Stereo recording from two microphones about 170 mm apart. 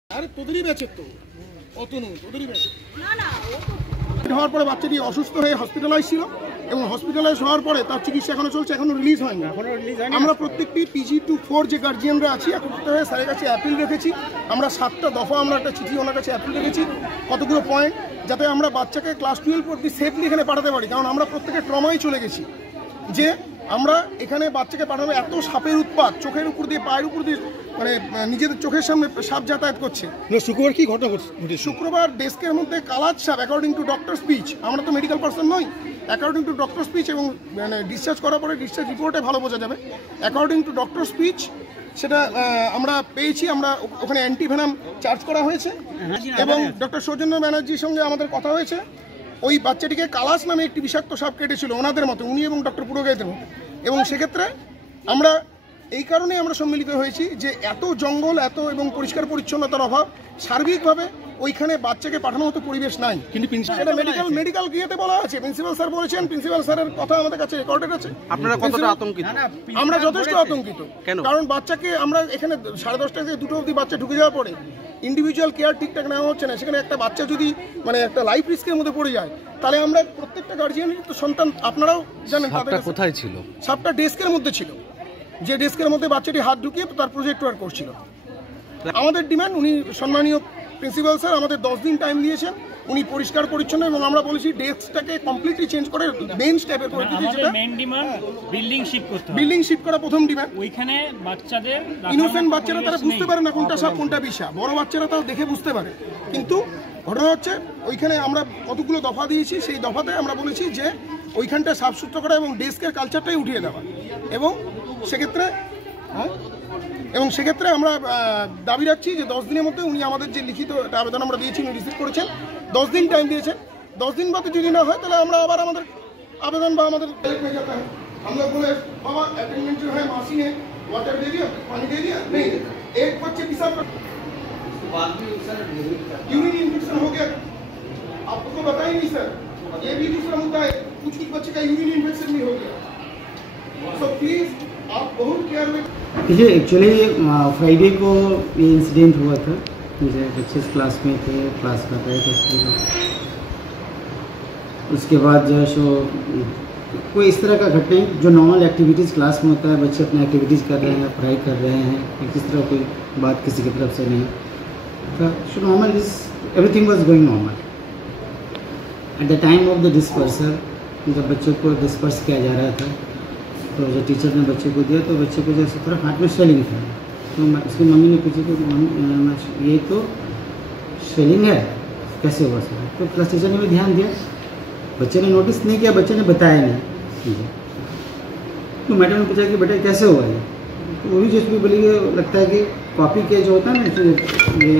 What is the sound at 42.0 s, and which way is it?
Speech, 15° left (ahead or behind).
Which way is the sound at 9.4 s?
55° left (ahead or behind).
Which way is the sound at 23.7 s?
10° left (ahead or behind).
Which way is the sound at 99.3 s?
10° left (ahead or behind).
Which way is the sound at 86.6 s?
10° left (ahead or behind).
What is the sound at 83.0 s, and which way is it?
Speech, 25° left (ahead or behind).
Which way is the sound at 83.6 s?
15° left (ahead or behind).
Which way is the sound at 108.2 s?
15° left (ahead or behind).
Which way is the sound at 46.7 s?
10° left (ahead or behind).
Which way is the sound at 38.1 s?
15° left (ahead or behind).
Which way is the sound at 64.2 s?
15° left (ahead or behind).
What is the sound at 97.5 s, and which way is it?
Speech, 25° left (ahead or behind).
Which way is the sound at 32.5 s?
10° left (ahead or behind).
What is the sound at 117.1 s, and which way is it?
A man's voice, 10° left (ahead or behind).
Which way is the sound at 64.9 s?
15° left (ahead or behind).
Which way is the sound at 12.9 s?
15° left (ahead or behind).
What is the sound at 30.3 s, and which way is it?
Speech, 90° left.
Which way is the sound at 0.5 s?
40° left (ahead or behind).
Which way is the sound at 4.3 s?
15° left (ahead or behind).